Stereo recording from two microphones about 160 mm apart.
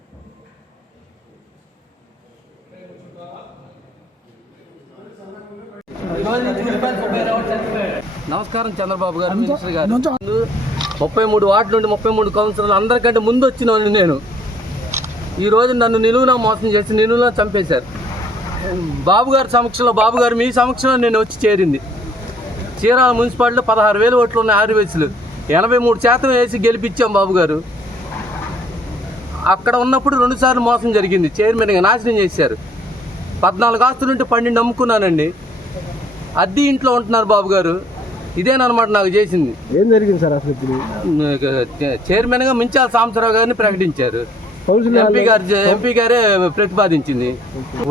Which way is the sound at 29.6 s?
5° right (ahead or behind).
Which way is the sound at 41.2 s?
20° right (ahead or behind).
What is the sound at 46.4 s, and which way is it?
Speech, 20° right (ahead or behind).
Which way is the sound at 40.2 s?
60° left (ahead or behind).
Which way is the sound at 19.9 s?
10° right (ahead or behind).